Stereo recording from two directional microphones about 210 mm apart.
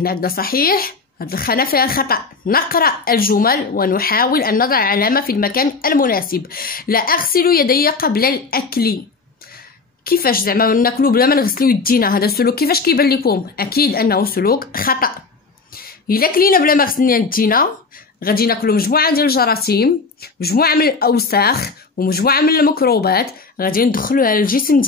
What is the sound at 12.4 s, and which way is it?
Speech, 45° left (ahead or behind).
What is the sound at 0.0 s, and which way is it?
Speech, 45° left (ahead or behind).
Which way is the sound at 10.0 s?
45° left (ahead or behind).